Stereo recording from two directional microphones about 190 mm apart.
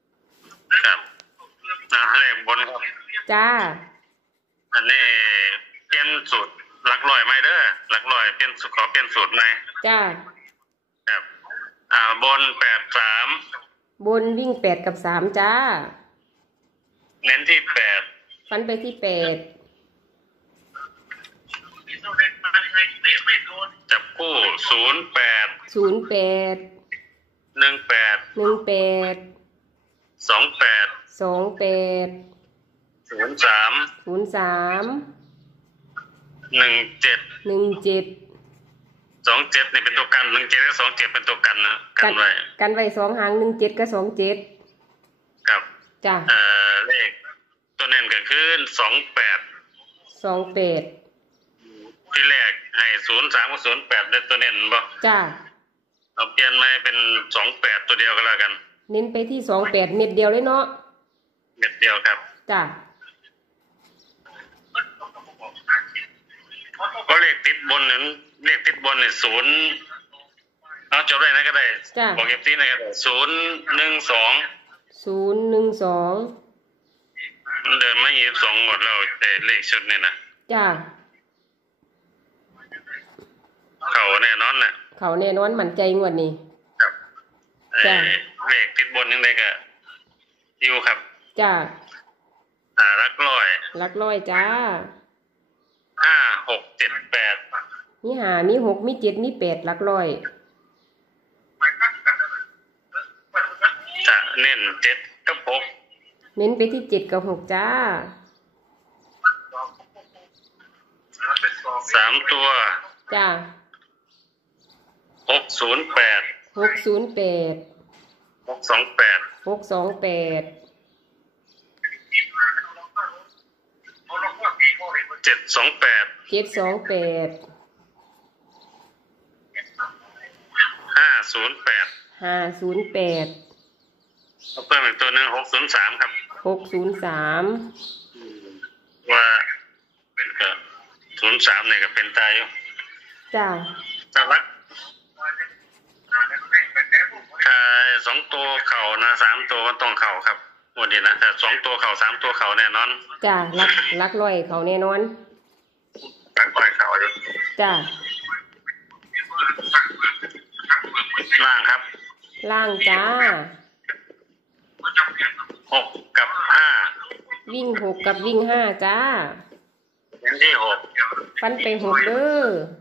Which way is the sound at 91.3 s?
25° right (ahead or behind).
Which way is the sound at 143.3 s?
15° right (ahead or behind).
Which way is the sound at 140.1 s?
Centre (ahead or behind).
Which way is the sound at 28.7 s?
20° right (ahead or behind).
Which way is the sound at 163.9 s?
Centre (ahead or behind).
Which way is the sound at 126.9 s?
20° right (ahead or behind).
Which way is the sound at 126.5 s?
Centre (ahead or behind).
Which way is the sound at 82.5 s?
Centre (ahead or behind).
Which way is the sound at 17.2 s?
Centre (ahead or behind).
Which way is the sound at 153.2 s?
20° right (ahead or behind).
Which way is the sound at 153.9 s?
20° right (ahead or behind).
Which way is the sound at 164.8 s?
Centre (ahead or behind).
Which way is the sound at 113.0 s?
25° right (ahead or behind).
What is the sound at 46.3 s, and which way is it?
Buzzer, centre (ahead or behind).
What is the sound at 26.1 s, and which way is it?
Speech, 20° right (ahead or behind).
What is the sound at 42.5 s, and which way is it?
Speech, 15° right (ahead or behind).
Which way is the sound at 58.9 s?
25° right (ahead or behind).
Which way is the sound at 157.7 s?
Centre (ahead or behind).